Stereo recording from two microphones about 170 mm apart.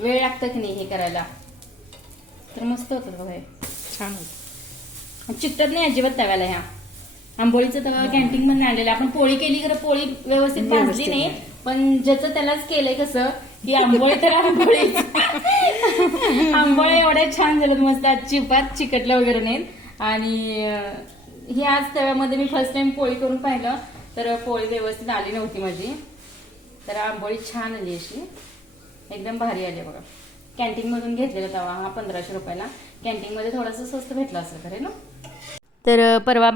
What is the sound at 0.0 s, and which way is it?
Speech, 45° left (ahead or behind).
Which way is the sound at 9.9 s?
40° left (ahead or behind).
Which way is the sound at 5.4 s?
45° left (ahead or behind).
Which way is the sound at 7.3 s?
50° left (ahead or behind).